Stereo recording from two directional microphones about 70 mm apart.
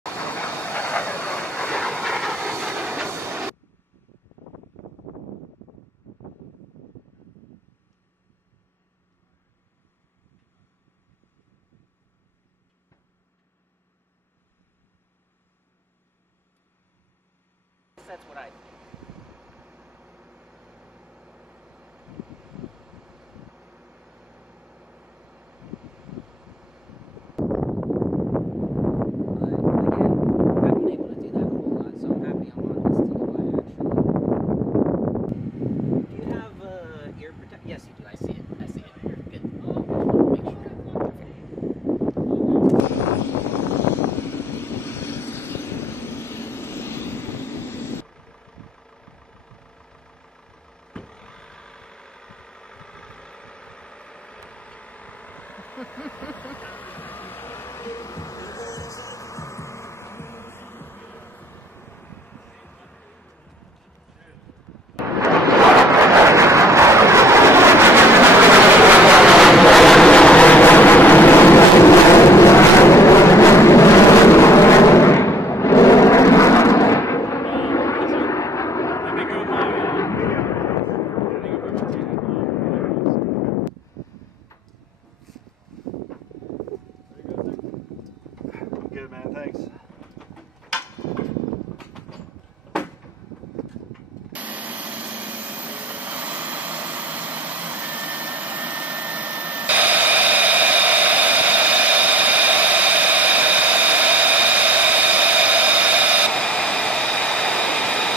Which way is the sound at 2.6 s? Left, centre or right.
Centre.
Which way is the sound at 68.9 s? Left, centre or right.
Centre.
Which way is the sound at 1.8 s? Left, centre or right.
Centre.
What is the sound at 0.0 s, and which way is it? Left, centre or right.
Train, left.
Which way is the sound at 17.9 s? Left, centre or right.
Centre.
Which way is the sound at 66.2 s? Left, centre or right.
Right.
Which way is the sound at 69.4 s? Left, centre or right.
Centre.